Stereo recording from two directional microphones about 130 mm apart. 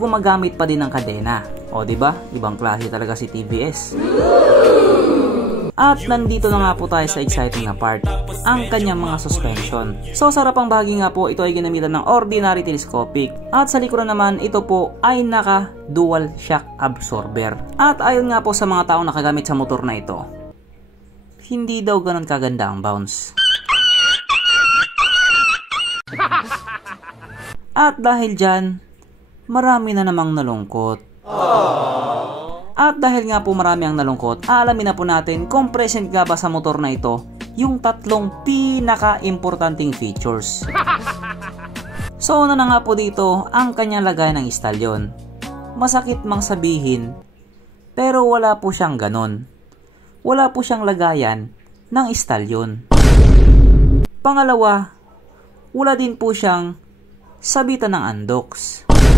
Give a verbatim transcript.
gumagamit pa din ng kadena. O diba? Ibang klase talaga si T V S. At nandito na nga po tayo sa exciting na part, ang kanyang mga suspension. So sa harapang bahagi nga po, ito ay ginamitan ng ordinary telescopic. At sa likuran naman, ito po ay naka dual shock absorber. At ayon nga po sa mga taong nakagamit sa motor na ito, hindi daw ganun kaganda ang bounce. At dahil dyan, marami na namang nalungkot. At dahil nga po marami ang nalungkot, aalamin na po natin kung present nga ba sa motor na ito yung tatlong pinaka-importanting features. So una na nga po dito ang kanyang lagay ng istalyon. Masakit mang sabihin, pero wala po siyang ganon. Wala po siyang lagayan ng istalyon. Pangalawa, wala din po siyang sabitan ng andox.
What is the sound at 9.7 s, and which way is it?
Speech, 45° right (ahead or behind).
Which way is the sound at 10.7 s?
35° right (ahead or behind).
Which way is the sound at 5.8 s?
45° right (ahead or behind).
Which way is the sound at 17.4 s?
45° right (ahead or behind).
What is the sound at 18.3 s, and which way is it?
Speech, 20° right (ahead or behind).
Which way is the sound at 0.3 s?
35° right (ahead or behind).